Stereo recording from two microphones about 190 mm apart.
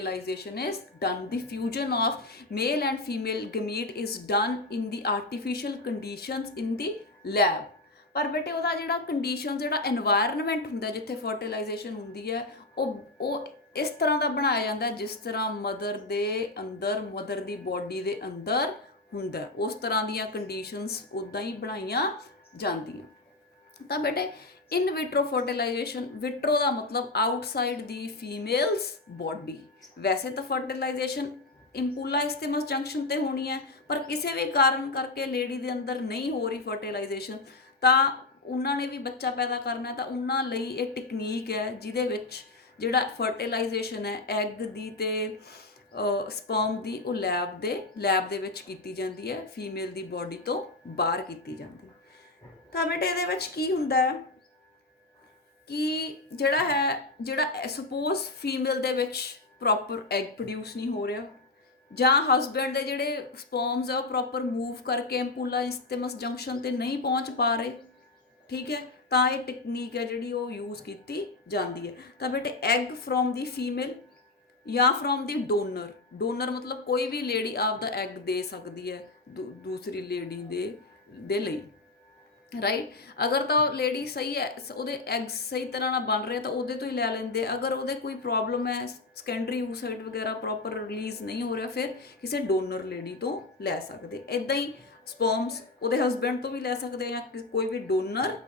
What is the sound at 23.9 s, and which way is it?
A woman's voice, 55° left (ahead or behind).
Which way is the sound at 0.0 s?
55° left (ahead or behind).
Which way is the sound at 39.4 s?
60° left (ahead or behind).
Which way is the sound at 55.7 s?
55° left (ahead or behind).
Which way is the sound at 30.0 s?
55° left (ahead or behind).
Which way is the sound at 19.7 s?
55° left (ahead or behind).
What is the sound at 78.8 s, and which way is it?
A woman's voice, 55° left (ahead or behind).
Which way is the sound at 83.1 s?
55° left (ahead or behind).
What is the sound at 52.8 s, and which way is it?
A woman's voice, 55° left (ahead or behind).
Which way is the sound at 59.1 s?
55° left (ahead or behind).